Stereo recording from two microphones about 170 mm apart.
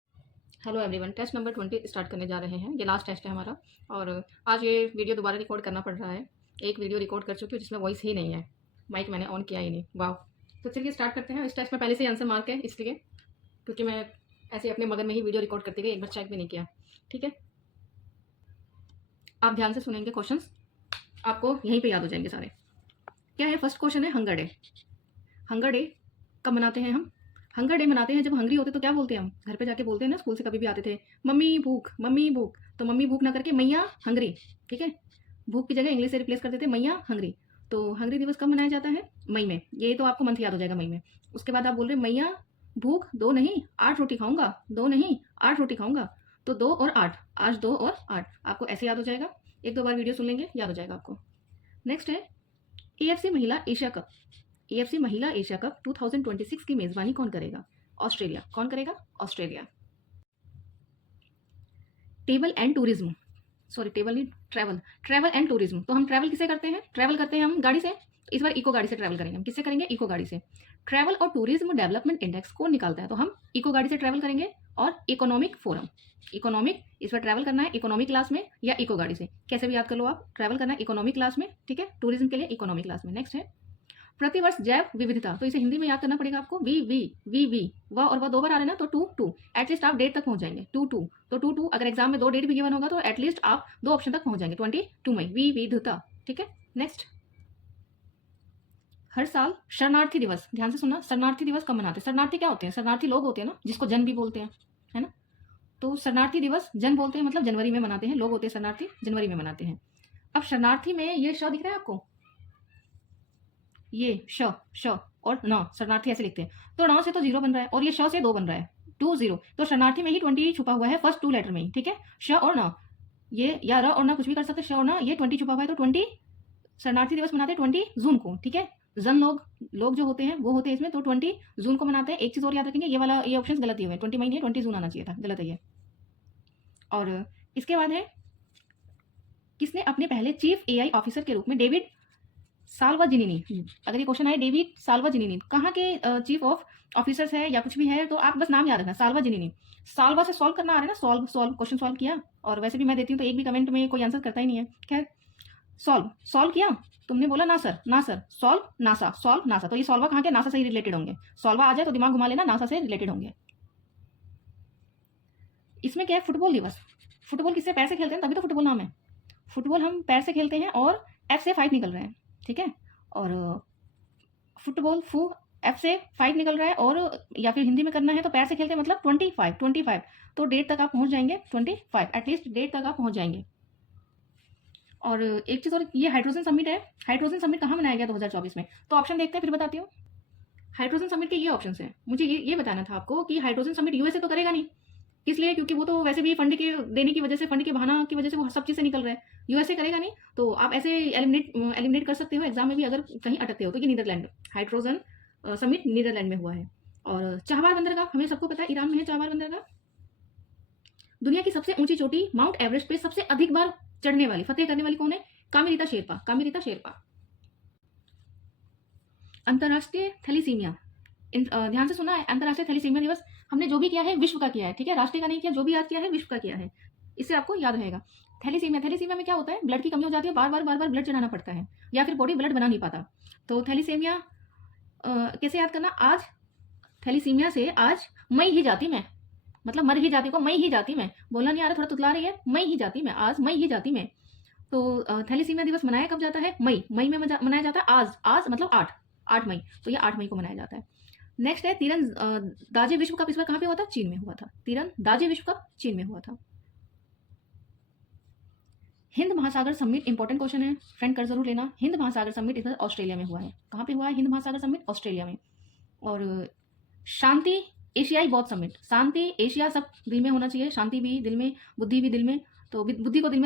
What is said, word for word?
Hello everyone, test number twenty start करने जा रहे हैं। ये लास्ट टेस्ट है हमारा और आज ये वीडियो दोबारा रिकॉर्ड करना पड़ रहा है। एक वीडियो रिकॉर्ड कर चुकी हूँ जिसमें वॉइस ही नहीं है, माइक मैंने ऑन किया ही नहीं। वाह, तो चलिए स्टार्ट करते हैं। इस टेस्ट में पहले से आंसर मार्क है इसलिए क्योंकि मैं ऐसे अपने मगन में ही वीडियो रिकॉर्ड करती गई, एक बार चेक भी नहीं किया। ठीक है, आप ध्यान से सुनेंगे, क्वेश्चंस आपको यहीं पे याद हो जाएंगे सारे। क्या है? फर्स्ट क्वेश्चन है हंगर डे। हंगर डे कब मनाते हैं हम? हंगर डे मनाते हैं जब हंग्री होते तो क्या बोलते हैं हम? घर पे जाके बोलते हैं ना, स्कूल से कभी भी आते थे, मम्मी भूख, मम्मी भूख। तो मम्मी भूख ना करके मैया हंग्री। ठीक है, भूख की जगह इंग्लिश से रिप्लेस कर देते मैया हंग्री। तो हंग्री दिवस कब मनाया जाता है? मई में। ये तो आपको मंथ याद हो जाएगा, मई में। उसके बाद आप बोल रहे मैया भूख, दो नहीं आठ रोटी खाऊंगा, दो नहीं आठ रोटी खाऊंगा। तो दो और आठ, आज दो और आठ, आपको ऐसे याद हो जाएगा। एक दो बार वीडियो सुन लेंगे, याद हो जाएगा आपको। नेक्स्ट है ए एफ सी महिला Asia cup. A F C महिला एशिया कप दो हज़ार छब्बीस की मेजबानी कौन करेगा? ऑस्ट्रेलिया। कौन करेगा? Australia. Table and tourism, sorry table नहीं, ट्रैवल, ट्रैवल एंड टूरिज्म। तो हम ट्रैवल किसे करते हैं? ट्रैवल करते हैं हम गाड़ी से। तो इस बार इको गाड़ी से ट्रैवल करेंगे हम। किससे करेंगे? इको गाड़ी से। ट्रैवल और टूरिज्म डेवलपमेंट इंडेक्स कौन निकालता है? तो हम इको गाड़ी से ट्रैवल करेंगे। और इकोनॉमिक फोरम, इकोनॉमिक, इस पर ट्रैवल करना है इकोनॉमिक क्लास में या इको गाड़ी से, कैसे भी याद कर लो आप। ट्रैवल करना है इकोनॉमिक क्लास में, ठीक है, टूरिज्म के लिए इकोनॉमिक क्लास में। नेक्स्ट है प्रतिवर्ष जैव विविधता। तो इसे हिंदी में याद करना पड़ेगा आपको। वी वी वी वी व और वह दो बार आ रहे ना, तो टू टू एटलीस्ट आप डेट तक पहुंच जाएंगे। टू टू तो टू टू अगर एग्जाम में दो डेट भी गिवन होगा तो एटलीस्ट आप दो ऑप्शन तक पहुंच जाएंगे। ट्वेंटी टू मई, विविधता। ठीक है, नेक्स्ट हर साल शरणार्थी दिवस, ध्यान से सुनना, शरणार्थी दिवस कब मनाते हैं? शरणार्थी क्या होते हैं? शरणार्थी लोग होते हैं ना, जिसको जन भी बोलते हैं, है ना। तो शरणार्थी दिवस जन बोलते हैं, मतलब जनवरी में मनाते हैं। लोग होते हैं शरणार्थी, जनवरी में मनाते हैं। अब शरणार्थी में ये श दिख रहा है आपको, ये श श और न, शरणार्थी ऐसे लिखते हैं। तो न से तो जीरो बन रहा है और ये श से दो बन रहा है, टू जीरो। तो शरणार्थी में ही ट्वेंटी छुपा हुआ है फर्स्ट टू लेटर में ही। ठीक है, श और न, ये या र और न कुछ भी कर सकते, श और न, ये ट्वेंटी छुपा हुआ है। तो ट्वेंटी शरणार्थी दिवस मनाते हैं ट्वेंटी जून को। ठीक है, जन लोग लोग जो होते हैं वो होते हैं इसमें, तो ट्वेंटी जून को मनाते हैं। एक चीज और याद रखेंगे, ये वाला ये ऑप्शन गलत ही हुए, ट्वेंटी मई नहीं, ट्वेंटी जून आना चाहिए था, गलत है ये। और इसके बाद है किसने अपने पहले चीफ एआई ऑफिसर के रूप में डेविड साल्वाजिनी, अगर ये क्वेश्चन आए डेविड साल्वाजिनी कहाँ के चीफ ऑफ ऑफिसर्स है या कुछ भी है तो आप बस नाम याद रखना, साल्वाजिनी। साल्वा से सॉल्व करना आ रहा है ना, सॉल्व सॉल्व क्वेश्चन सॉल्व किया। और वैसे भी मैं देती हूँ तो एक भी कमेंट में कोई आंसर करता ही नहीं है। खैर, सॉल्व सॉल्व किया, तुमने बोला ना सर, ना sir, solve NASA, solve NASA. तो ये सॉल्वा कहाँ के? नासा से ही रिलेटेड होंगे। सॉल्वा आ जाए तो दिमाग घुमा लेना, नासा से रिलेटेड होंगे। इसमें क्या है? फुटबॉल दिवस। फुटबॉल किससे? पैर से खेलते हैं, तभी तो फुटबॉल नाम है। फुटबॉल हम पैर से खेलते हैं और एफ से फाइव निकल रहे हैं। ठीक है, और फुटबॉल फू एफ से फाइव निकल रहा है, और या फिर हिंदी में करना है तो पैर से खेलते हैं, मतलब ट्वेंटी फाइव ट्वेंटी फाइव। तो डेट तक आप पहुंच जाएंगे, ट्वेंटी फाइव एटलीस्ट डेट तक आप पहुंच जाएंगे। और एक चीज़ और, ये हाइड्रोजन समिट है। हाइड्रोजन समिट कहाँ मनाया गया दो हज़ार चौबीस में? तो ऑप्शन देखते हैं फिर बताती हूँ। हाइड्रोजन समिट के ये ऑप्शन है। मुझे ये ये बताना था आपको कि हाइड्रोजन समिट यूएसए तो करेगा नहीं, इसलिए क्योंकि वो तो वैसे भी फंड के देने की वजह से, फंड के बहाना की वजह से वो सब चीज़ से निकल रहा है। यूएसए करेगा नहीं, तो आप ऐसे एलिमिनेट एलिमिनेट कर सकते हो एग्जाम में भी अगर कहीं अटकते हो तो। ये नीदरलैंड, हाइड्रोजन समिट नीदरलैंड में हुआ है। और चाहबार बंदरगाह हमें सबको पता है, ईरान में है चाहबार बंदरगाह। दुनिया की सबसे ऊंची चोटी माउंट एवरेस्ट पे सबसे अधिक बार चढ़ने वाली, फतेह करने वाली कौन है? कामिरीता शेरपा, कामिरीता शेरपा। अंतर्राष्ट्रीय थैलीसीमिया, ध्यान से सुना है, अंतर्राष्ट्रीय थैलीसीमिया दिवस हमने जो भी किया है विश्व का किया है। ठीक है, राष्ट्रीय का नहीं किया, जो भी याद किया है विश्व का किया है, इससे आपको याद रहेगा। थैलीसीमिया, थैलीसीमिया में क्या होता है? ब्लड की कमी हो जाती है, बार बार बार बार ब्लड चढ़ाना पड़ता है, या फिर बॉडी ब्लड बना नहीं पाता। तो थैलीसीमिया कैसे याद करना? आज थैलीसीमिया से आज मई ही जाती मैं, मतलब मर ही जाती को मई ही जाती मैं, बोलना नहीं आ रहा, थोड़ा तुतला रही है, मई ही जाती मैं, आज मई ही जाती मैं। तो थैलीसीमिया दिवस मनाया कब जाता है? मई, मई में मनाया जाता है। आज आज मतलब आठ आठ मई, तो ये आठ मई को मनाया जाता है। नेक्स्ट है तीरंदाजी विश्व कप। इस बार कहाँ पे हुआ था? चीन में हुआ था। तीरंदाजी विश्व कप चीन में हुआ था। हिंद महासागर समिट, इंपॉर्टेंट क्वेश्चन है फ्रेंड, कर जरूर लेना। हिंद महासागर समिट इधर ऑस्ट्रेलिया में हुआ है। कहाँ पे हुआ है हिंद महासागर समिट? ऑस्ट्रेलिया में। और शांति एशियाई बौद्ध समिट, शांति एशिया सब दिल में होना चाहिए, शांति भी दिल में, बुद्धि भी दिल में, तो बुद्धि को दिल में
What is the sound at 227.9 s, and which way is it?
A woman's voice, 45° right (ahead or behind).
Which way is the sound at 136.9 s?
50° right (ahead or behind).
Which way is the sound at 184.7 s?
50° right (ahead or behind).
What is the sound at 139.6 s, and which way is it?
Speech, 45° right (ahead or behind).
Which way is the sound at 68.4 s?
50° right (ahead or behind).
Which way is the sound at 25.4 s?
45° right (ahead or behind).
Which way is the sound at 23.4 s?
50° right (ahead or behind).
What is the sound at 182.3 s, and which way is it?
A woman's voice, 45° right (ahead or behind).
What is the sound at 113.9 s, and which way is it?
Speech, 45° right (ahead or behind).